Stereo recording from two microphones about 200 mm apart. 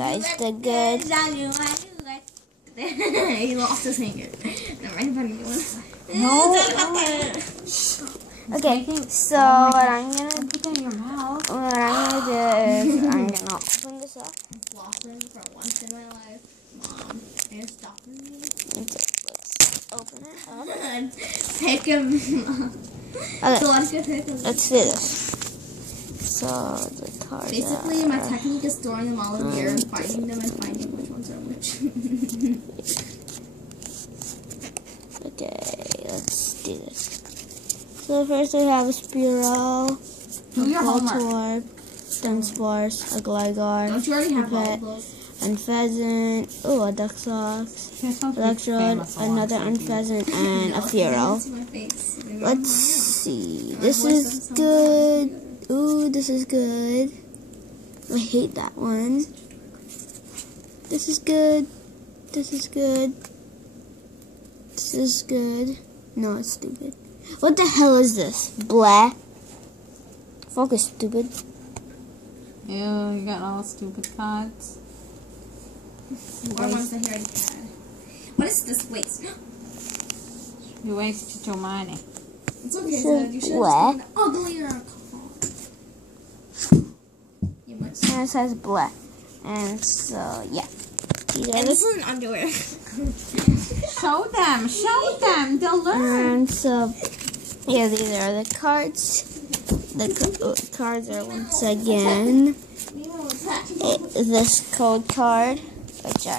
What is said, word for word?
Guys, the good. He lost his finger. No. Okay, so what I'm gonna do, what I'm gonna do is I'm gonna open this up. Flossing for once in my life. Mom, are you stopping me? Let's open it up. Pick him up. Okay, so let's go pick him up. Let's do this. So the cards. Basically, my technique is throwing them all in the air and finding them and finding which ones are which. Okay, let's do this. So first we have a Spearow, a Voltorb, Dunsparce, a Gligar, Don't you already have all those? Unpheasant, oh, a Duxox, Electrode, another Unpheasant, and a Fearow. Let's see. This is good. Ooh, this is good. I hate that one. This is good. This is good. This is good. No, it's stupid. What the hell is this? Blah. Focus, stupid. Ew, you got all stupid cards. Or ones that he already had. What is this waste? You wasted your money. It's okay, so you should have just uglier card. You must. And it says black. And so, yeah. Yeah, this is an underwear. Show them, show them, they'll learn. And so, yeah, these are the cards. The co cards are once again it, this code card, which I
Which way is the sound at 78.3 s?
40° right (ahead or behind).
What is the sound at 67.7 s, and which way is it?
A woman's voice, 40° right (ahead or behind).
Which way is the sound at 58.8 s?
40° right (ahead or behind).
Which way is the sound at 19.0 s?
35° right (ahead or behind).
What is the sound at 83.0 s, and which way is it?
A woman's voice, 5° right (ahead or behind).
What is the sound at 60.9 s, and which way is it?
Speech, 40° right (ahead or behind).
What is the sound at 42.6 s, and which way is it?
A woman's voice, 30° right (ahead or behind).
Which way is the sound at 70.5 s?
20° right (ahead or behind).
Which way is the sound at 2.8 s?
40° right (ahead or behind).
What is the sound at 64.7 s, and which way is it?
A woman's voice, 35° right (ahead or behind).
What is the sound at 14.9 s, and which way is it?
Speech, 35° right (ahead or behind).